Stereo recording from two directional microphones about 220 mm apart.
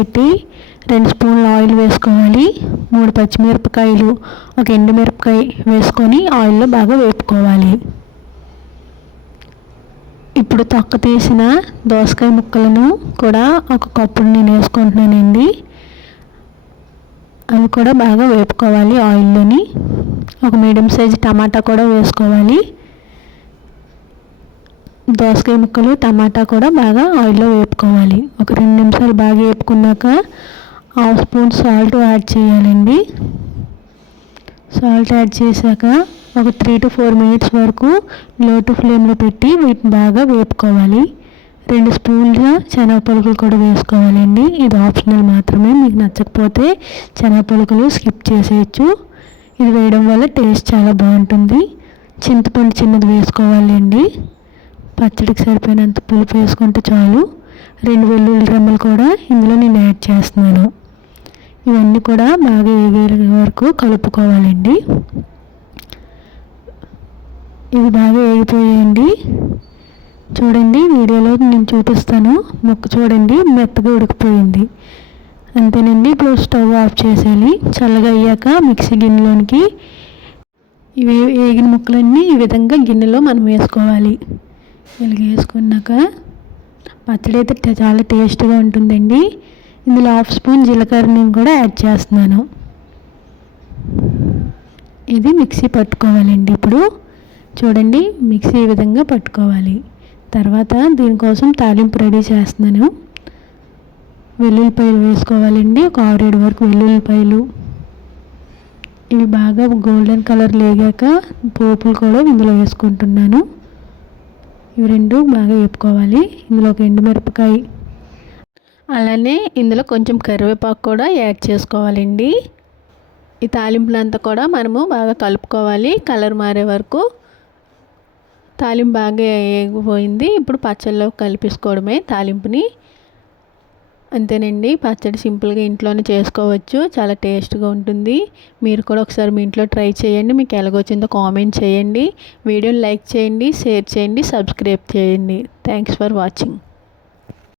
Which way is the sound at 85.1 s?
40° left (ahead or behind).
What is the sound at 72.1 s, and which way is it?
Speech, 45° left (ahead or behind).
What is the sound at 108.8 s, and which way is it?
Speech, 40° left (ahead or behind).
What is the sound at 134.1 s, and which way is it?
A woman's voice, 40° left (ahead or behind).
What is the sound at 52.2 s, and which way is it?
A woman's voice, 40° left (ahead or behind).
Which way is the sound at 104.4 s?
35° left (ahead or behind).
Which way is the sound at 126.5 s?
40° left (ahead or behind).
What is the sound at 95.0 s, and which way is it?
A woman's voice, 40° left (ahead or behind).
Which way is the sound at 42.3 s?
45° left (ahead or behind).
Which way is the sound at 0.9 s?
45° left (ahead or behind).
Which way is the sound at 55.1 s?
45° left (ahead or behind).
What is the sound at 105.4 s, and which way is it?
Speech, 40° left (ahead or behind).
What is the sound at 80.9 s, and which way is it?
Speech, 40° left (ahead or behind).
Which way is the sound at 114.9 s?
40° left (ahead or behind).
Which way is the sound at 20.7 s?
40° left (ahead or behind).